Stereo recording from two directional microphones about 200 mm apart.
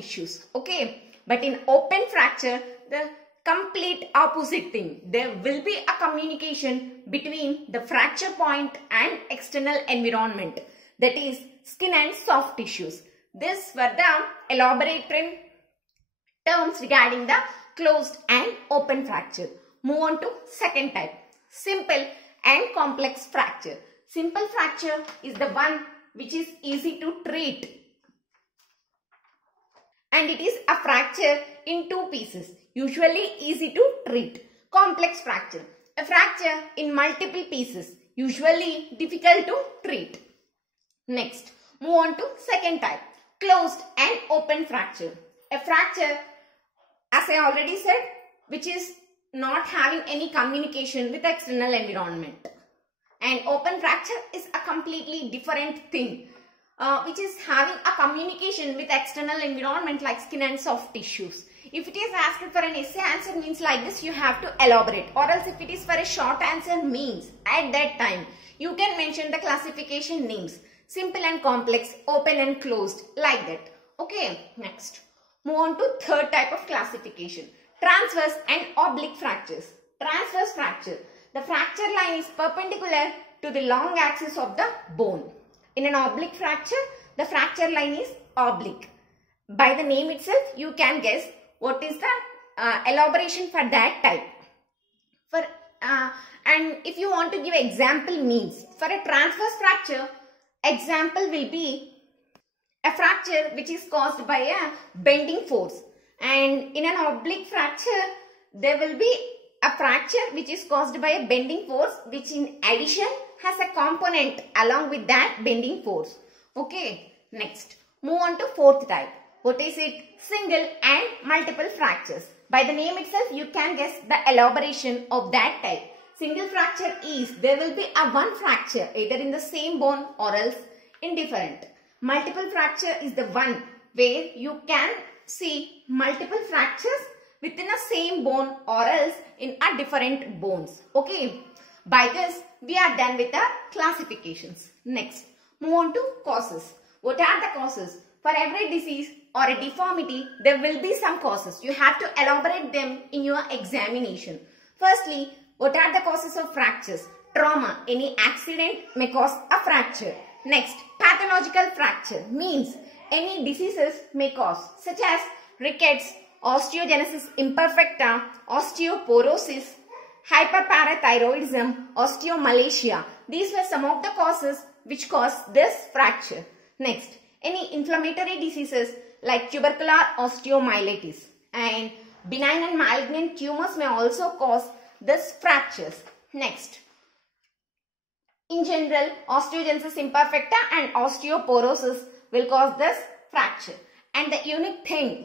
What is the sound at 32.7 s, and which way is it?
A woman's voice, 5° right (ahead or behind).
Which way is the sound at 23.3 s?
Centre (ahead or behind).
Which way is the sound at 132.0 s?
10° right (ahead or behind).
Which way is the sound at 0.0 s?
Centre (ahead or behind).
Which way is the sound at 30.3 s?
5° right (ahead or behind).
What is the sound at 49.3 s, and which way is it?
A woman's voice, centre (ahead or behind).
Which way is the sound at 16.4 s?
Centre (ahead or behind).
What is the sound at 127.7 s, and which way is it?
A woman's voice, 20° right (ahead or behind).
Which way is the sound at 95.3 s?
5° left (ahead or behind).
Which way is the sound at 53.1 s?
Centre (ahead or behind).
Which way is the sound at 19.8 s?
Centre (ahead or behind).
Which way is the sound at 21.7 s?
5° right (ahead or behind).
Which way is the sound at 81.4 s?
5° right (ahead or behind).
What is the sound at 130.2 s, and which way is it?
A woman's voice, 5° left (ahead or behind).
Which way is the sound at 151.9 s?
Centre (ahead or behind).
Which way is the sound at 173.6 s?
Centre (ahead or behind).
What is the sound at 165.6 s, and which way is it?
A woman's voice, centre (ahead or behind).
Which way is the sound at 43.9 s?
5° right (ahead or behind).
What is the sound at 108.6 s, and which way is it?
A woman's voice, 5° left (ahead or behind).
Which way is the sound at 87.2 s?
Centre (ahead or behind).